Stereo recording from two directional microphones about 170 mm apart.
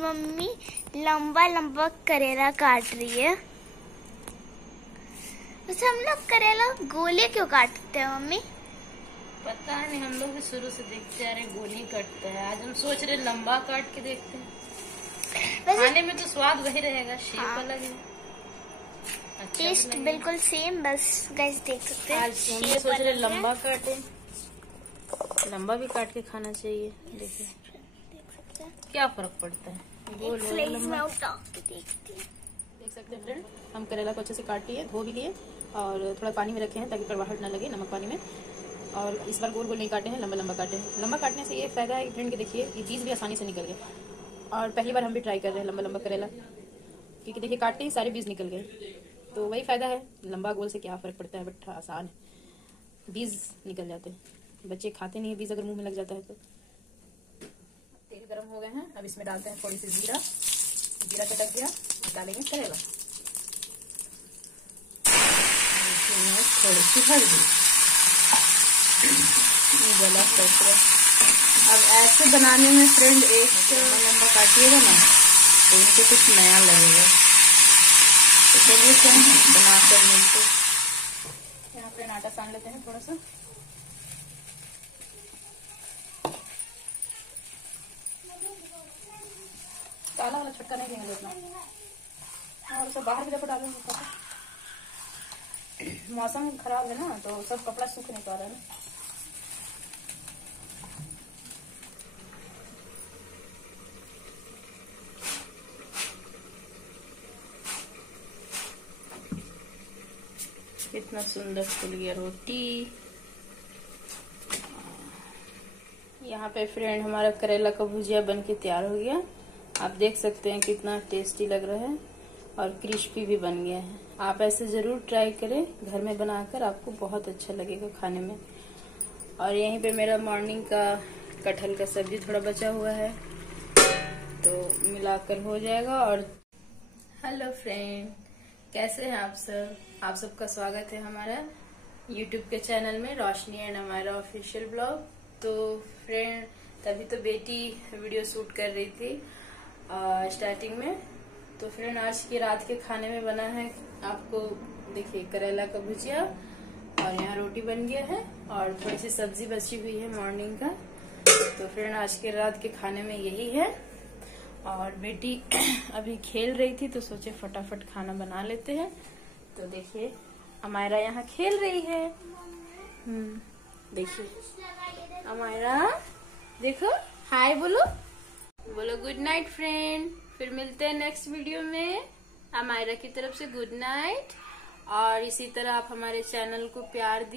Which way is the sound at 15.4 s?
Centre (ahead or behind).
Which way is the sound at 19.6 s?
10° left (ahead or behind).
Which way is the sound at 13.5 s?
10° left (ahead or behind).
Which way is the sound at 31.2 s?
5° left (ahead or behind).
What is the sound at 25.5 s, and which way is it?
A woman's voice, centre (ahead or behind).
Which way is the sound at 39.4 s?
5° right (ahead or behind).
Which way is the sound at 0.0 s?
5° left (ahead or behind).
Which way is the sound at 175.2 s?
20° right (ahead or behind).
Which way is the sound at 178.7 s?
Centre (ahead or behind).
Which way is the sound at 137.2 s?
10° left (ahead or behind).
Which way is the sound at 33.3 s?
5° right (ahead or behind).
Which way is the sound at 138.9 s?
10° left (ahead or behind).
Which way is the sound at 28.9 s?
Centre (ahead or behind).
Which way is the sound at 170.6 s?
5° right (ahead or behind).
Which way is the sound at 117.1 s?
10° right (ahead or behind).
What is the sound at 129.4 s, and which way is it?
A woman's voice, centre (ahead or behind).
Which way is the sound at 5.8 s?
5° left (ahead or behind).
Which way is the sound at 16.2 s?
10° left (ahead or behind).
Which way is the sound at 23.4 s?
15° right (ahead or behind).